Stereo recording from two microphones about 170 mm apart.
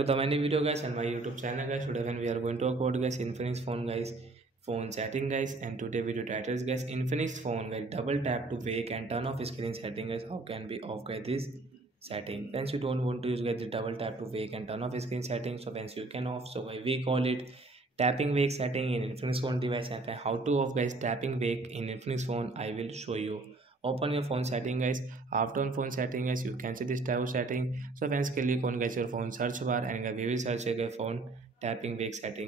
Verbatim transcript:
With my new video guys and my YouTube channel guys, today when we are going to talk about guys Infinix phone guys, phone setting guys, and today video title is guys Infinix phone guys, double tap to wake and turn off screen setting guys. How can we off guys this setting? Once you don't want to use guys the double tap to wake and turn off screen setting, so once you can off, so we call it tapping wake setting in Infinix phone device. And how to off guys tapping wake in Infinix phone, I will show you. Open your phone setting guys. After on phone setting guys, you can see this type of setting. So once click on guys your phone search bar and we will search your phone tapping wake setting.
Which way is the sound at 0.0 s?
35° right (ahead or behind).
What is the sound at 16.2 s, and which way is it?
Speech, 35° right (ahead or behind).